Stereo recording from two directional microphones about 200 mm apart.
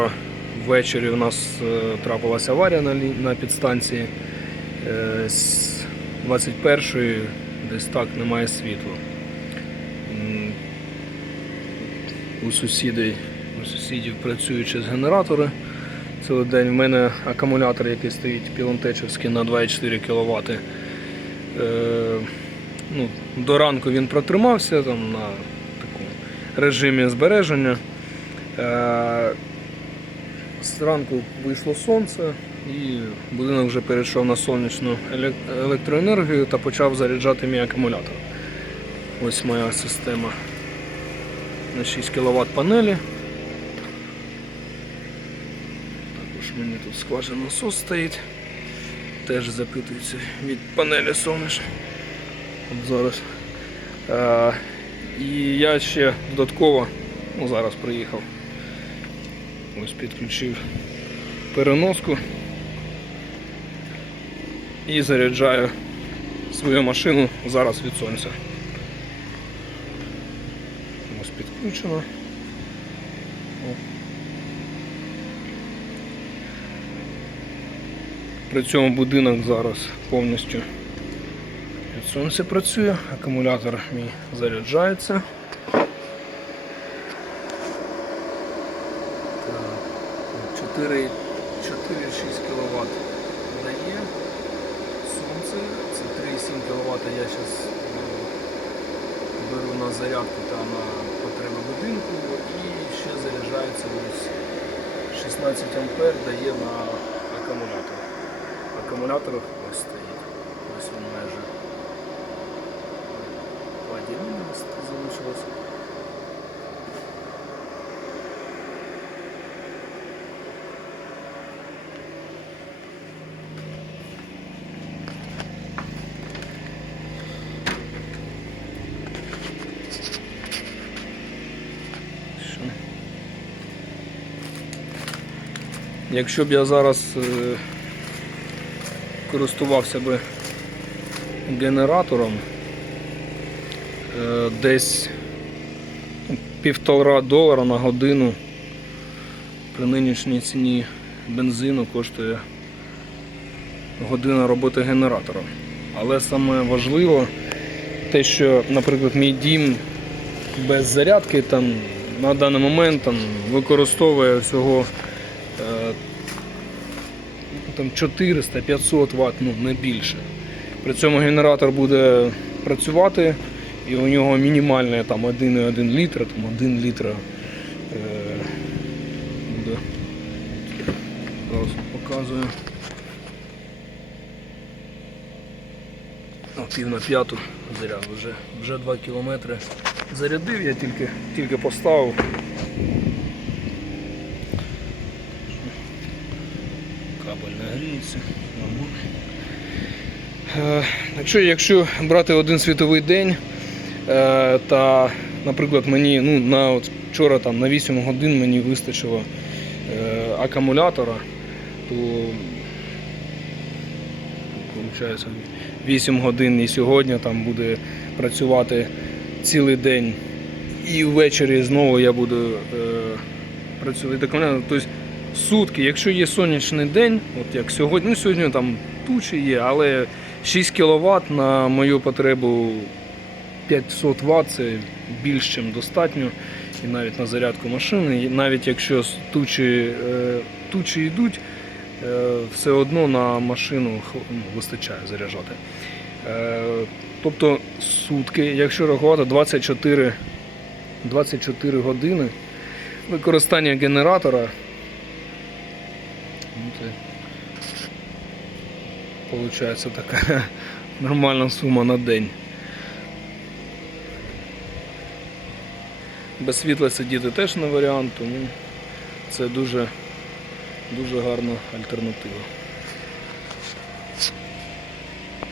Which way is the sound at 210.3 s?
Centre (ahead or behind).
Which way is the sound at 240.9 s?
5° right (ahead or behind).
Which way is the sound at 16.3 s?
10° right (ahead or behind).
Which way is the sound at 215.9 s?
Centre (ahead or behind).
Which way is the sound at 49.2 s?
Centre (ahead or behind).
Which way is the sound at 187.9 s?
15° right (ahead or behind).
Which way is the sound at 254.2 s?
15° right (ahead or behind).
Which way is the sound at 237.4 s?
Centre (ahead or behind).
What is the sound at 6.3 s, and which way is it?
Speech, 10° right (ahead or behind).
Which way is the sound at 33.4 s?
Centre (ahead or behind).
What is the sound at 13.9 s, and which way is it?
Speech, 5° right (ahead or behind).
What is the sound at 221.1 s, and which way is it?
Speech, 10° right (ahead or behind).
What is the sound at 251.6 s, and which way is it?
Speech, 15° right (ahead or behind).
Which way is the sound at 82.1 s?
5° right (ahead or behind).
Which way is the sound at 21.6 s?
5° left (ahead or behind).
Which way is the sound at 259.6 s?
20° right (ahead or behind).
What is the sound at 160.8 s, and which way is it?
Speech, 25° right (ahead or behind).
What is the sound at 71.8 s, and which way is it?
Speech, centre (ahead or behind).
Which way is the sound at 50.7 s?
Centre (ahead or behind).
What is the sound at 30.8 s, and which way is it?
Speech, 10° left (ahead or behind).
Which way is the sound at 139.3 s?
Centre (ahead or behind).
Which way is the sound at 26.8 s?
5° right (ahead or behind).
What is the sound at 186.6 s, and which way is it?
Speech, 10° right (ahead or behind).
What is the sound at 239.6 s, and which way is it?
Speech, 5° right (ahead or behind).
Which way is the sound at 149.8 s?
5° left (ahead or behind).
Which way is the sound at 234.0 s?
10° right (ahead or behind).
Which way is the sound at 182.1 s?
5° left (ahead or behind).